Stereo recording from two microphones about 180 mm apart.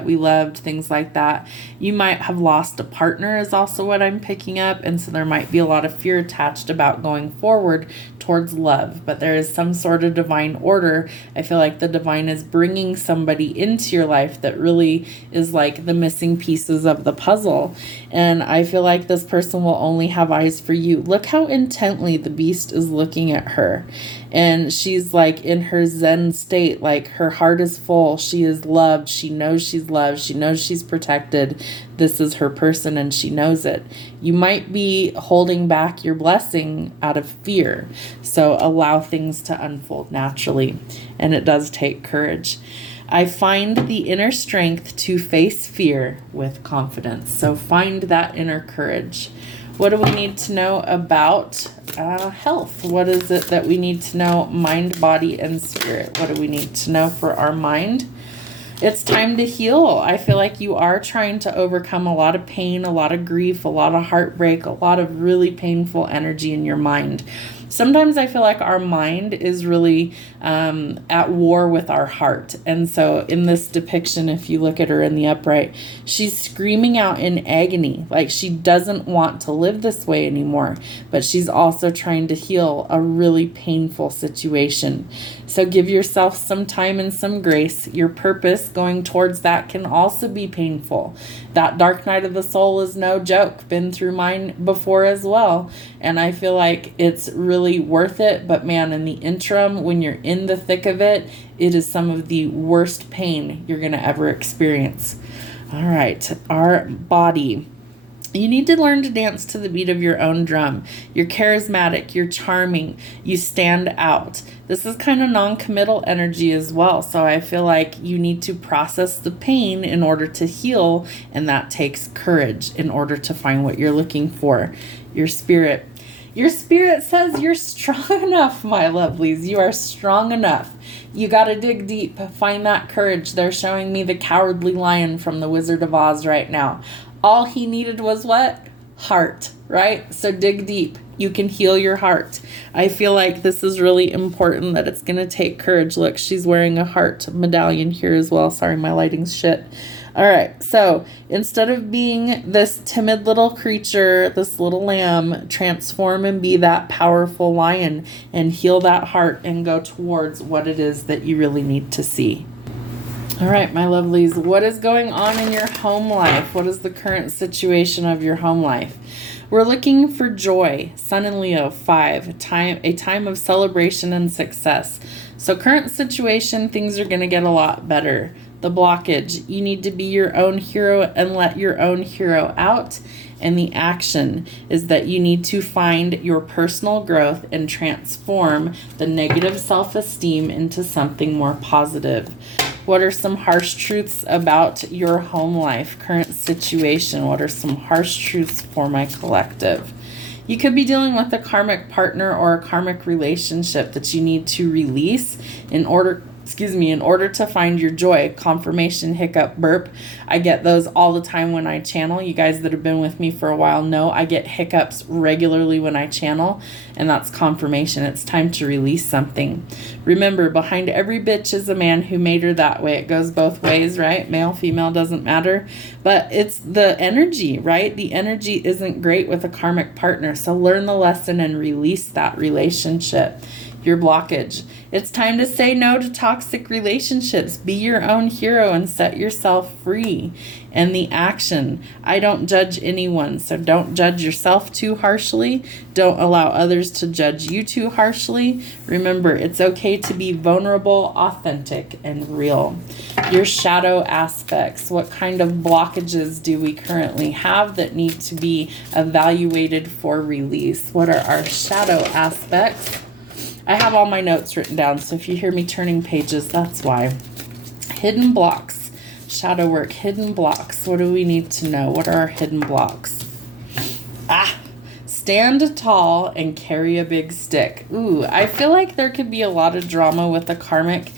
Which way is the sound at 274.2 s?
40° right (ahead or behind).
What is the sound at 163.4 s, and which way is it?
Speech, 40° right (ahead or behind).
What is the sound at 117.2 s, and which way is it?
A woman's voice, 45° right (ahead or behind).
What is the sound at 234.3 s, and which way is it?
A woman's voice, 45° right (ahead or behind).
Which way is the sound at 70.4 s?
45° right (ahead or behind).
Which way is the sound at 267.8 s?
45° right (ahead or behind).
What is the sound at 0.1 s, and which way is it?
Speech, 40° right (ahead or behind).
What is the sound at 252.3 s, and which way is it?
Speech, 40° right (ahead or behind).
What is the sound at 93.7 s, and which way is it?
Speech, 35° right (ahead or behind).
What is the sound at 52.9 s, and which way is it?
A woman's voice, 45° right (ahead or behind).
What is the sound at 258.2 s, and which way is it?
Speech, 35° right (ahead or behind).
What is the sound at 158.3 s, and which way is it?
Speech, 30° right (ahead or behind).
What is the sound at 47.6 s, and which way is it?
A woman's voice, 55° right (ahead or behind).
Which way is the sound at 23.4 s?
25° right (ahead or behind).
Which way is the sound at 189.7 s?
50° right (ahead or behind).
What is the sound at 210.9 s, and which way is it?
Speech, 45° right (ahead or behind).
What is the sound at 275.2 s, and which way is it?
Speech, 40° right (ahead or behind).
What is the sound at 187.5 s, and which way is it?
Speech, 45° right (ahead or behind).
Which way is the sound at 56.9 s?
40° right (ahead or behind).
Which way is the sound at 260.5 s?
60° right (ahead or behind).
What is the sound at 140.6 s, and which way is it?
A woman's voice, 35° right (ahead or behind).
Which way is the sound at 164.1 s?
45° right (ahead or behind).